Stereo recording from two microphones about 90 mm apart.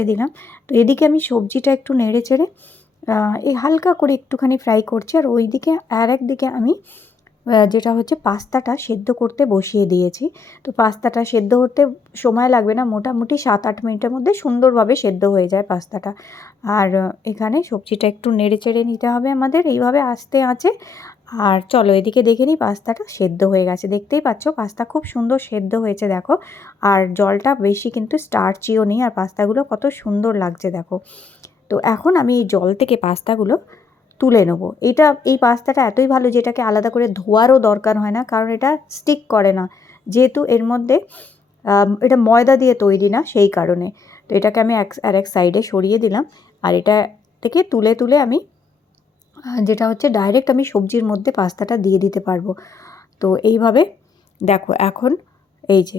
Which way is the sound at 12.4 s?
35° left (ahead or behind).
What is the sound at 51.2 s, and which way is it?
Speech, 45° left (ahead or behind).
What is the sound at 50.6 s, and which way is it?
Speech, 30° left (ahead or behind).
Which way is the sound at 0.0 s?
30° left (ahead or behind).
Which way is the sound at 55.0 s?
60° left (ahead or behind).